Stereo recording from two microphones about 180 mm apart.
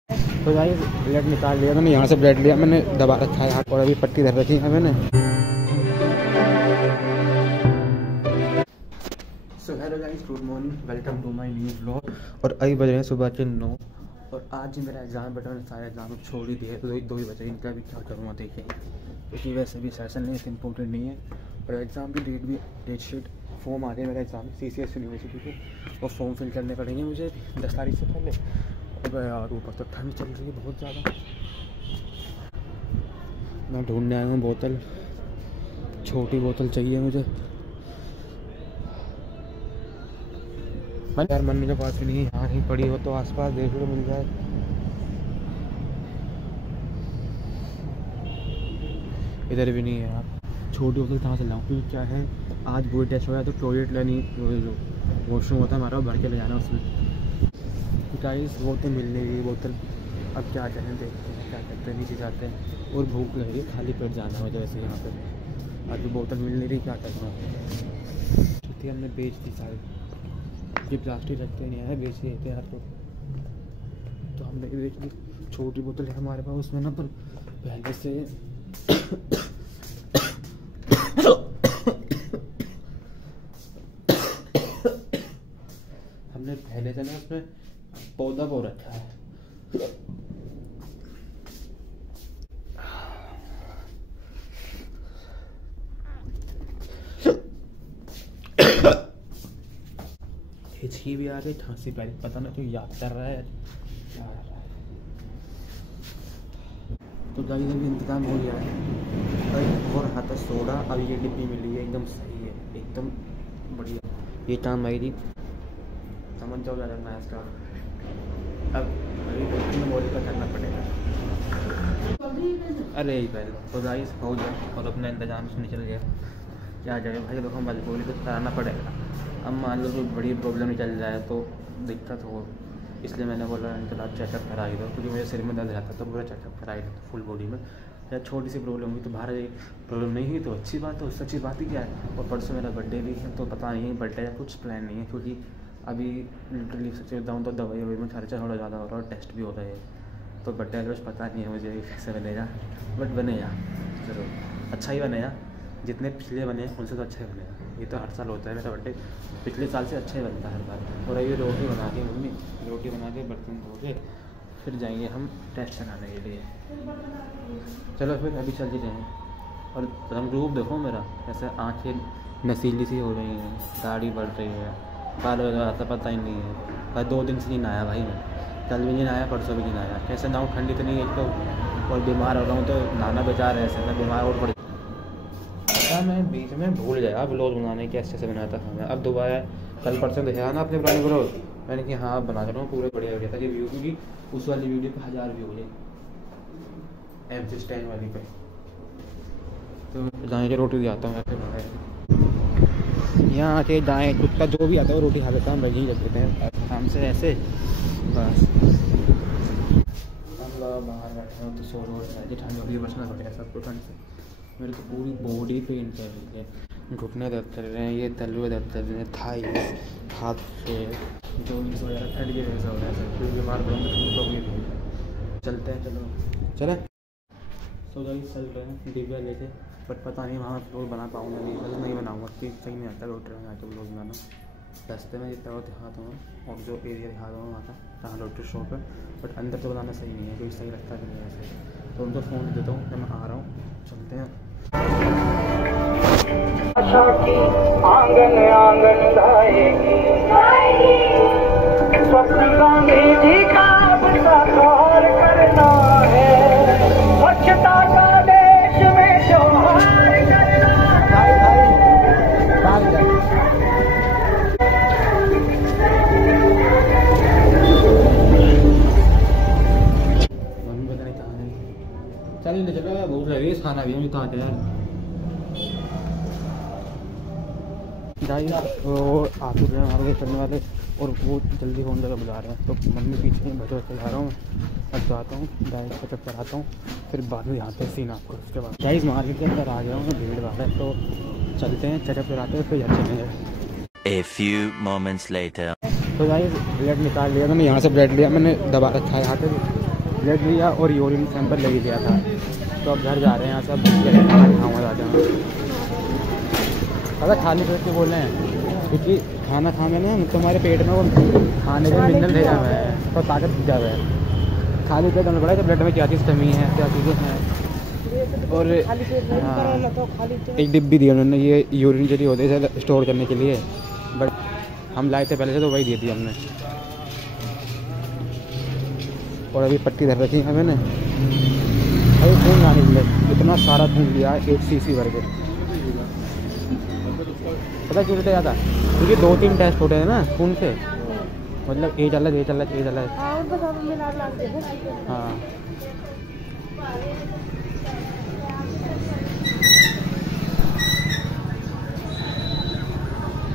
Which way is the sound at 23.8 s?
Centre (ahead or behind).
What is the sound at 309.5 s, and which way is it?
Speech, 40° left (ahead or behind).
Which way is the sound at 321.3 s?
Centre (ahead or behind).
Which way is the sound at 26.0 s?
15° left (ahead or behind).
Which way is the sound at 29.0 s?
10° left (ahead or behind).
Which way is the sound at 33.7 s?
35° left (ahead or behind).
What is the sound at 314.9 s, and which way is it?
Speech, 20° left (ahead or behind).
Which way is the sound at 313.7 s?
20° left (ahead or behind).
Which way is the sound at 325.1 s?
10° right (ahead or behind).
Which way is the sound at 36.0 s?
35° left (ahead or behind).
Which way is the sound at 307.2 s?
15° left (ahead or behind).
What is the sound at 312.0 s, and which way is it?
Speech, 5° left (ahead or behind).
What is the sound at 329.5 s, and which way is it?
Speech, 15° left (ahead or behind).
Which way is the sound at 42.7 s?
5° right (ahead or behind).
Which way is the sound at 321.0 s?
15° left (ahead or behind).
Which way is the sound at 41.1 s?
25° left (ahead or behind).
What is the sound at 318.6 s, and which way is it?
Speech, centre (ahead or behind).